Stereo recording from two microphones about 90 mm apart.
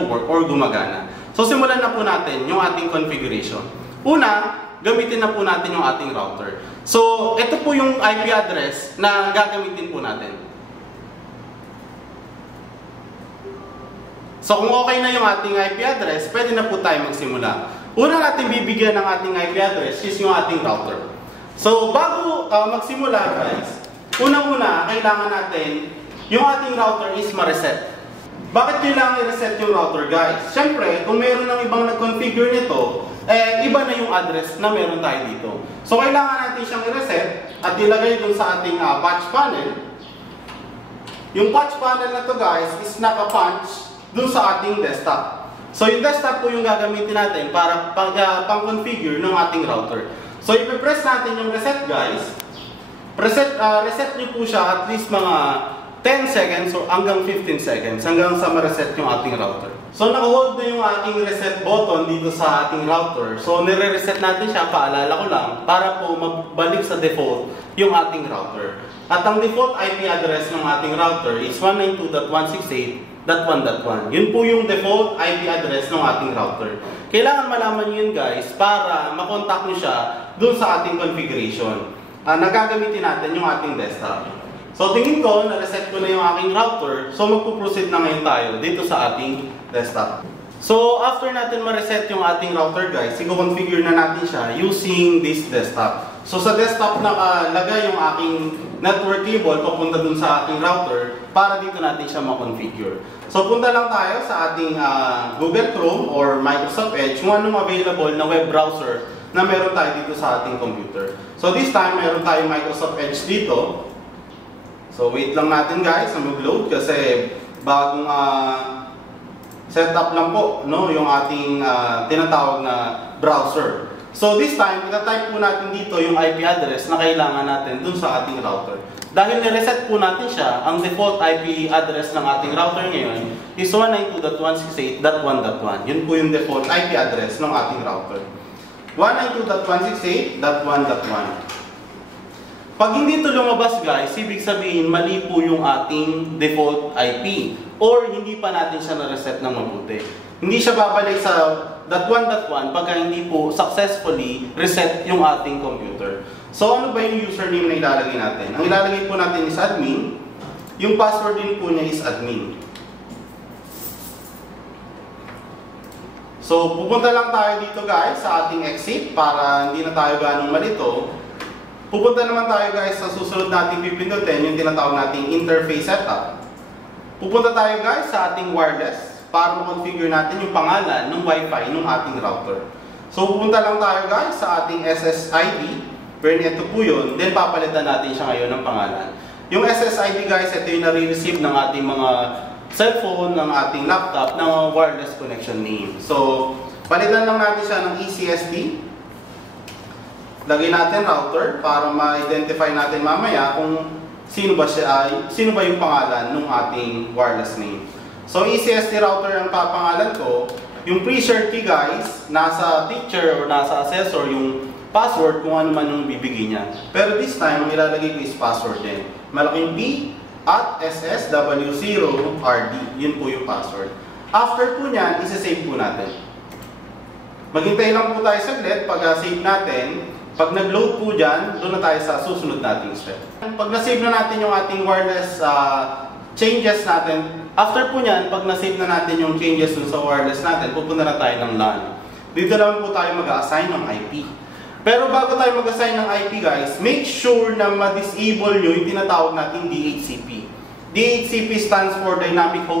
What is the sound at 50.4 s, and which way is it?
A man's voice, 5° right (ahead or behind).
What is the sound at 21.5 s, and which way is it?
A man's voice, 15° right (ahead or behind).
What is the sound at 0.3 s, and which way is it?
A man's voice, 10° right (ahead or behind).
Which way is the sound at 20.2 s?
5° left (ahead or behind).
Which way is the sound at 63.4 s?
15° right (ahead or behind).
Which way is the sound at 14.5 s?
10° right (ahead or behind).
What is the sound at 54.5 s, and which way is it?
A man's voice, 10° right (ahead or behind).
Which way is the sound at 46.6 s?
10° right (ahead or behind).